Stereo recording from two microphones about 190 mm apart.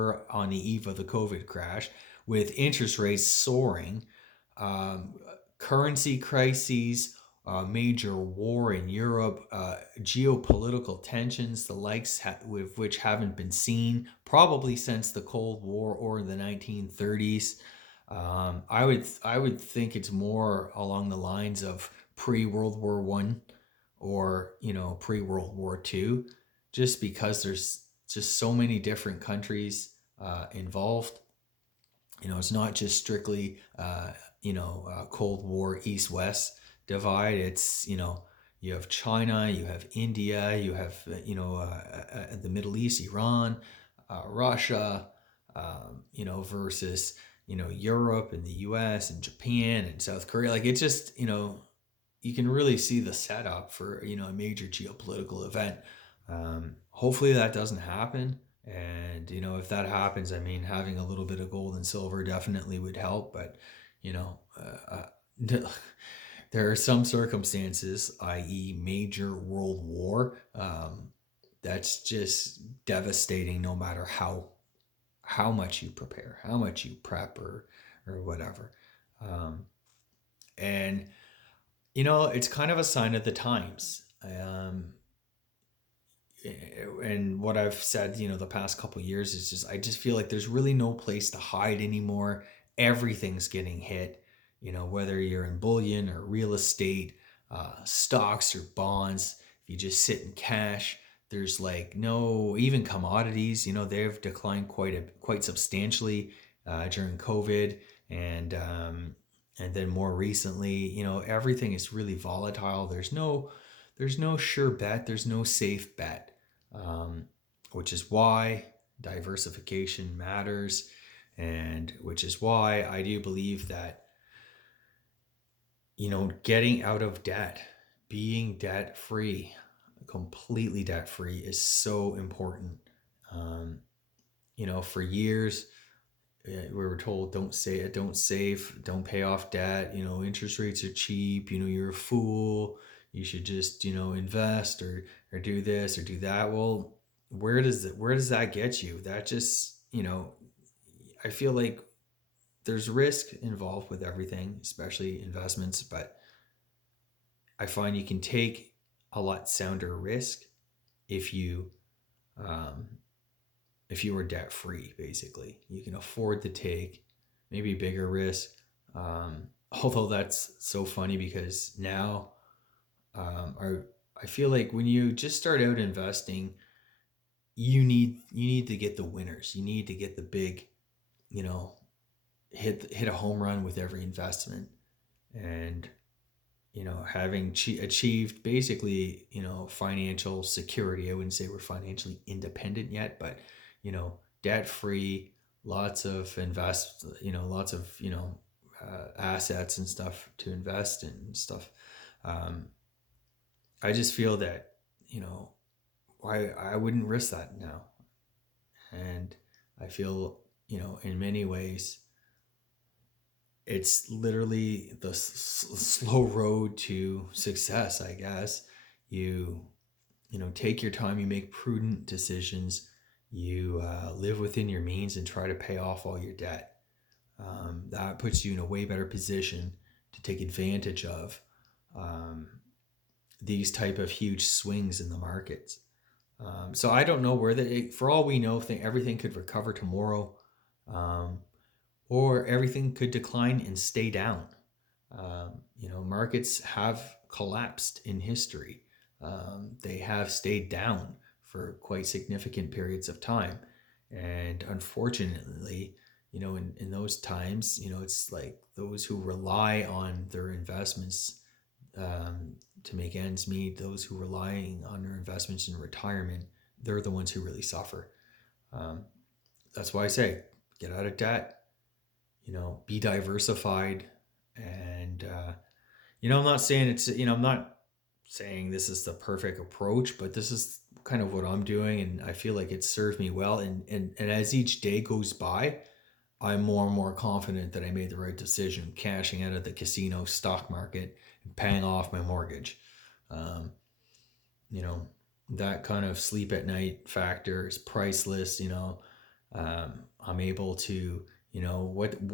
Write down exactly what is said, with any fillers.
on the eve of the COVID crash, with interest rates soaring, um, currency crises, a major war in Europe, uh, geopolitical tensions, the likes ha- with which haven't been seen probably since the Cold War or the nineteen thirties. Um, I would I would think it's more along the lines of pre-World War One or, you know, pre-World War Two, just because there's just so many different countries uh, involved. You know, it's not just strictly, uh, you know, uh, Cold War East-West divide. It's, you know, you have China, you have India, you have, you know, uh, uh, the Middle East, Iran, uh, Russia, um, you know, versus, you know, Europe and the U S and Japan and South Korea. Like, it's just, you know, you can really see the setup for, you know, a major geopolitical event. Um, hopefully that doesn't happen. And, you know, if that happens, I mean, having a little bit of gold and silver definitely would help. But, you know, uh, uh, there are some circumstances, that is major world war, um, that's just devastating no matter how how much you prepare, how much you prep or, or whatever. Um, and, you know, it's kind of a sign of the times. Um, and what I've said, you know, the past couple of years is just, I just feel like there's really no place to hide anymore. Everything's getting hit, you know, whether you're in bullion or real estate, uh, stocks or bonds, if you just sit in cash, there's like no, even commodities, you know, they've declined quite a, quite substantially uh, during COVID. And, um, and then more recently, you know, everything is really volatile. There's no, there's no sure bet. There's no safe bet, um, which is why diversification matters. And which is why I do believe that, you know, getting out of debt, being debt free, completely debt free is so important. Um, you know, for years, we were told, don't say it, don't save, don't pay off debt. You know, interest rates are cheap. You know, you're a fool. You should just, you know, invest or, or do this or do that. Well, where does it, where does that get you? That just, you know, I feel like there's risk involved with everything, especially investments, but I find you can take a lot sounder risk if you, um, if you were debt free, basically. You can afford to take maybe bigger risk. Um, although that's so funny because now um, our, I feel like when you just start out investing, you need you need to get the winners. You need to get the big, you know, hit hit a home run with every investment. And, you know, having che- achieved basically, you know, financial security. I wouldn't say we're financially independent yet, but, you know, debt free, lots of invest, you know, lots of, you know, uh, assets and stuff to invest in and stuff. Um, I just feel that, you know, I, I wouldn't risk that now. And I feel, you know, in many ways, it's literally the s- slow road to success, I guess. You, you know, take your time, you make prudent decisions, you uh, live within your means and try to pay off all your debt. Um, that puts you in a way better position to take advantage of um, these type of huge swings in the markets. Um, so I don't know where the, for all we know, think everything could recover tomorrow, um, or everything could decline and stay down. Um, you know, markets have collapsed in history. Um, they have stayed down for quite significant periods of time. And unfortunately, you know, in, in those times, you know, it's like those who rely on their investments um, to make ends meet, those who relying on their investments in retirement, they're the ones who really suffer. Um, that's why I say, get out of debt, you know, be diversified. And, uh, you know, I'm not saying it's, you know, I'm not saying this is the perfect approach, but this is kind of what I'm doing. And I feel like it's served me well. And, and, and as each day goes by, I'm more and more confident that I made the right decision, cashing out of the casino stock market and paying off my mortgage. Um, you know, that kind of sleep at night factor is priceless. You know, um, I'm able to, you know, what,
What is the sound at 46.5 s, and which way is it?
Speech, 40° left (ahead or behind).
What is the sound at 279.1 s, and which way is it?
Speech, 50° left (ahead or behind).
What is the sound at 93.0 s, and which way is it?
Speech, 45° left (ahead or behind).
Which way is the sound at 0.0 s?
40° left (ahead or behind).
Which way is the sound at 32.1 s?
45° left (ahead or behind).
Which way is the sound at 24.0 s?
40° left (ahead or behind).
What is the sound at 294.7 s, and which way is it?
Speech, 40° left (ahead or behind).